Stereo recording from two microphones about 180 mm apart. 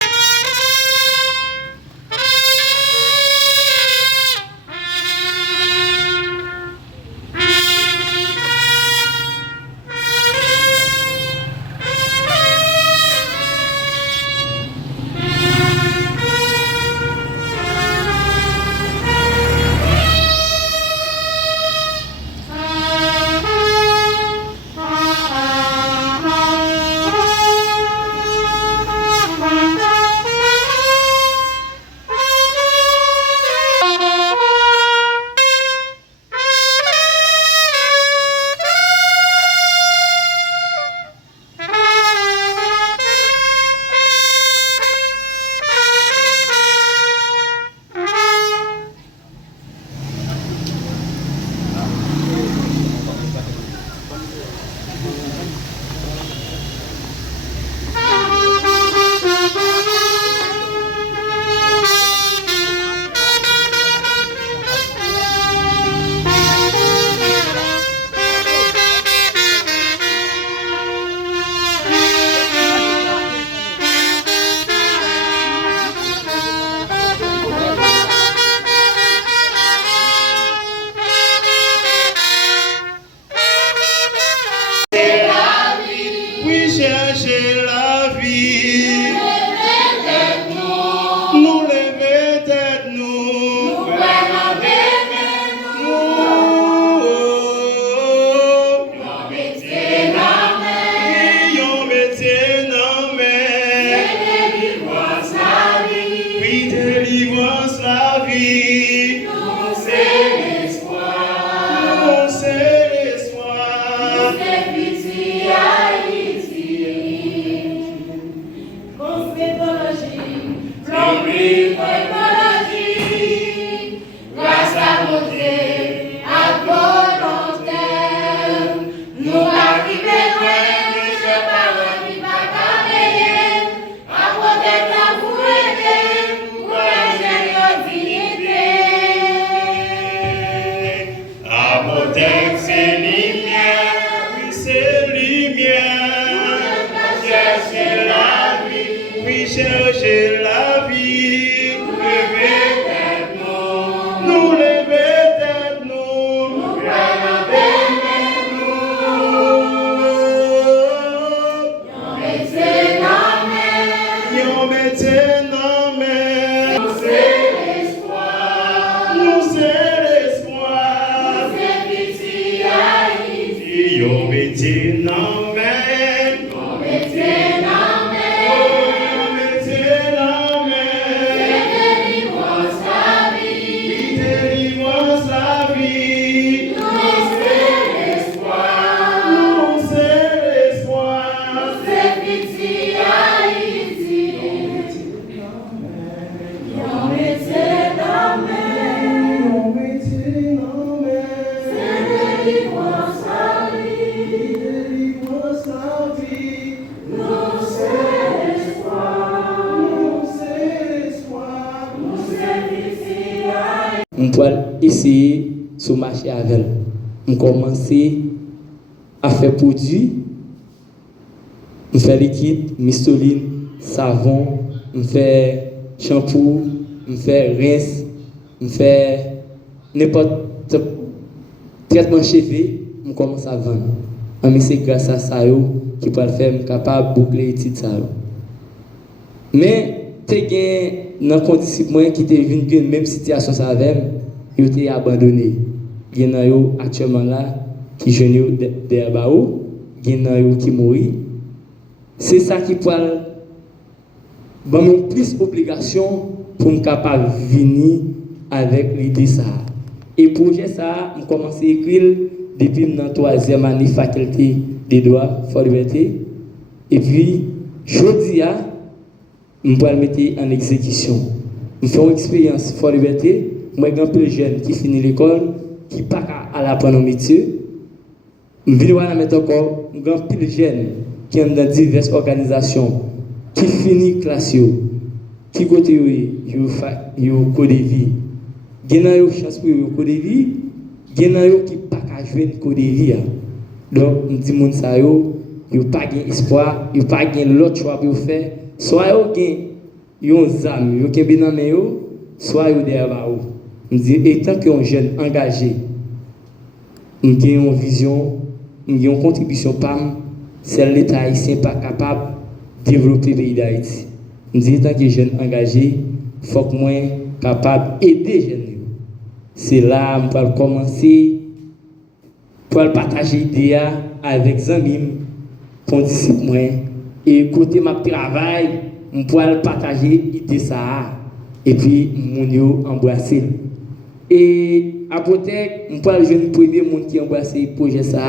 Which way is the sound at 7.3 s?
90° left.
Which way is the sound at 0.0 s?
80° left.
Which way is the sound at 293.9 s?
55° left (ahead or behind).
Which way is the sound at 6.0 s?
90° left.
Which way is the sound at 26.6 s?
35° right (ahead or behind).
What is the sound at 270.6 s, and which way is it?
A man's voice, 55° left (ahead or behind).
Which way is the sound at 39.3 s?
90° left.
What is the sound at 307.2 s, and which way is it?
A man's voice, 50° left (ahead or behind).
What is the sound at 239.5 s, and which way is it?
A man's voice, 55° left (ahead or behind).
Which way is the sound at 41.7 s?
85° left.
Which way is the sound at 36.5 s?
90° left.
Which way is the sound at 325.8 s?
55° left (ahead or behind).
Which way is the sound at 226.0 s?
55° left (ahead or behind).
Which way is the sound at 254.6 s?
55° left (ahead or behind).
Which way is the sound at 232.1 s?
55° left (ahead or behind).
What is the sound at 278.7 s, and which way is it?
A man's voice, 55° left (ahead or behind).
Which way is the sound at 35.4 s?
90° left.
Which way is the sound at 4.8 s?
90° left.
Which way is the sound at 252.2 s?
55° left (ahead or behind).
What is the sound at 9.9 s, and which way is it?
Music, 90° left.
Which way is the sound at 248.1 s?
55° left (ahead or behind).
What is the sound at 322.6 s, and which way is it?
A man's voice, 55° left (ahead or behind).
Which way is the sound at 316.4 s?
55° left (ahead or behind).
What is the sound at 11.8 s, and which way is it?
Music, 90° left.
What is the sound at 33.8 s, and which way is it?
Wind instrument, 30° right (ahead or behind).